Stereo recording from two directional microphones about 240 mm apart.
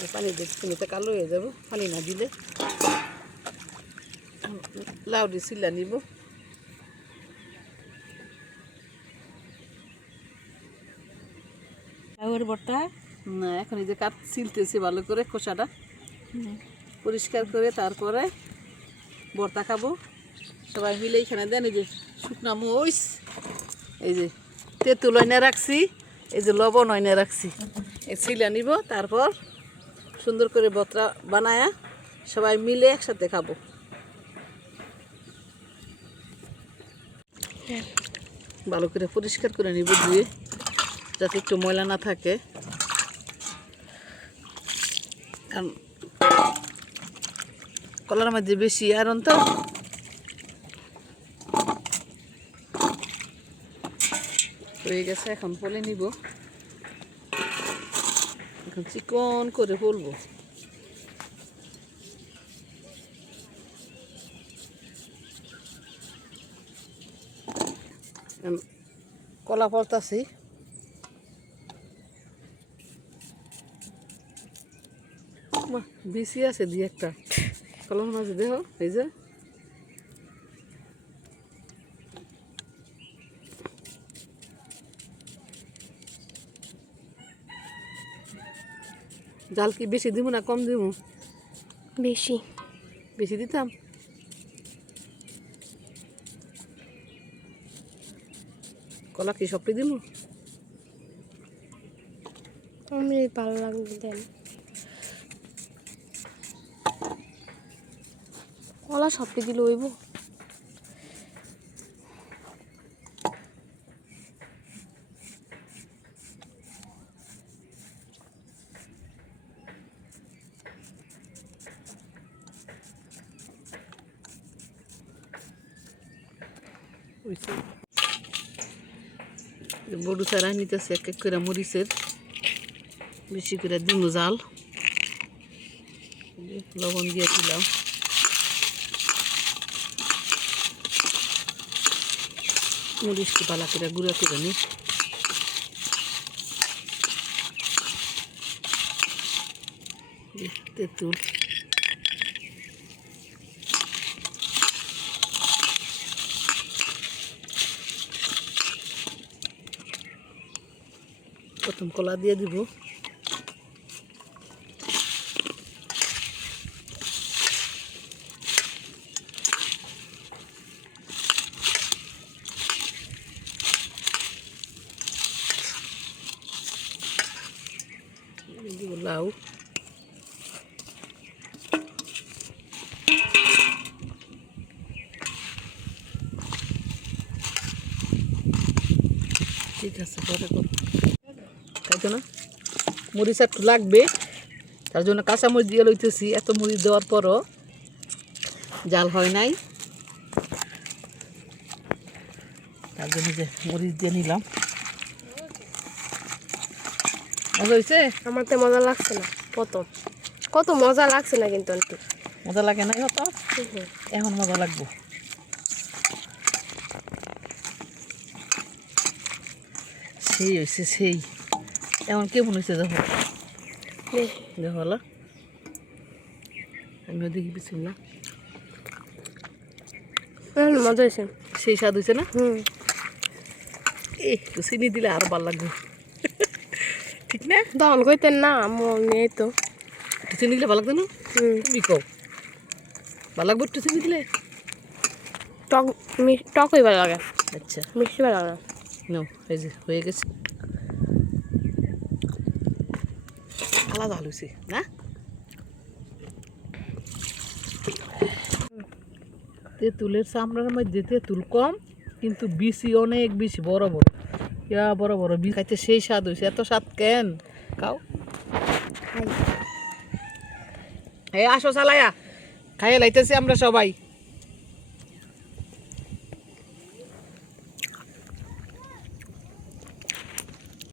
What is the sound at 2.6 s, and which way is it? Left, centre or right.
Dishes, centre.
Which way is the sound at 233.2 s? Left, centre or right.
Right.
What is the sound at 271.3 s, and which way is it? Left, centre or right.
Speech, centre.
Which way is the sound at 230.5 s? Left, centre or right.
Centre.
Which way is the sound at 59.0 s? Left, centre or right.
Right.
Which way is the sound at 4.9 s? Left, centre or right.
Centre.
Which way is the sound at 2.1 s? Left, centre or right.
Centre.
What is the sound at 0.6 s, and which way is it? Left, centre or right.
Speech, right.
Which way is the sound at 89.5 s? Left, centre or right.
Centre.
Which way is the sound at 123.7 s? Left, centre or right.
Right.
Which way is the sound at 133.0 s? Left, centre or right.
Left.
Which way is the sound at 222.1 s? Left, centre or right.
Right.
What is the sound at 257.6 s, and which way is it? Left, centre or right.
Water, right.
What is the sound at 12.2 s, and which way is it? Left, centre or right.
Speech, left.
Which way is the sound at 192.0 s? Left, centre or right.
Centre.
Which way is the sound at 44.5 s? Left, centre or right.
Right.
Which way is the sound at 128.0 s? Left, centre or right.
Centre.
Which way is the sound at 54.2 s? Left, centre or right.
Right.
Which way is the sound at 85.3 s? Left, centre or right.
Centre.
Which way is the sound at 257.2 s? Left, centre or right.
Right.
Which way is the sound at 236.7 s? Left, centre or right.
Right.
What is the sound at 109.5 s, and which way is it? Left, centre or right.
Speech, centre.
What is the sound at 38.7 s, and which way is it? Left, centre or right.
Speech, centre.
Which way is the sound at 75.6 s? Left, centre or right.
Centre.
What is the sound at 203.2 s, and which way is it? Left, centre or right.
Speech, centre.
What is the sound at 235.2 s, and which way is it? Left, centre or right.
Speech, centre.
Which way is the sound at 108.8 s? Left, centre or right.
Centre.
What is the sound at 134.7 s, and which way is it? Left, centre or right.
Biting, centre.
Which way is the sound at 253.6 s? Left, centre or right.
Right.